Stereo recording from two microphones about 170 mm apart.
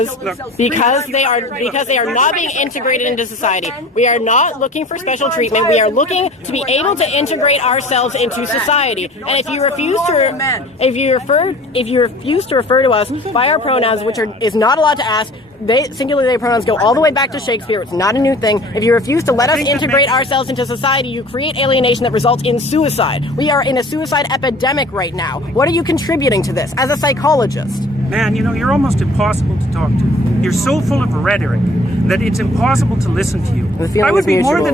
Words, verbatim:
Because they are because they are not being integrated into society. We are not looking for special treatment. We are looking to be able to integrate ourselves into society. And if you refuse to if you refer if you refuse to refer to us by our pronouns, which are is not allowed to ask, they singular they pronouns go all the way back to Shakespeare. It's not a new thing. If you refuse to let us integrate ourselves into society, you create alienation that results in suicide. We are in a suicide epidemic right now. What are you contributing to this as a psychologist? Man, you know, you're almost impossible to talk to. You're so full of rhetoric that it's impossible to listen to you. I would be more than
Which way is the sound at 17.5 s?
25° left (ahead or behind).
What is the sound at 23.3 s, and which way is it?
Speech, 25° left (ahead or behind).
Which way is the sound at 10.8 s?
40° left (ahead or behind).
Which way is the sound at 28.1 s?
Centre (ahead or behind).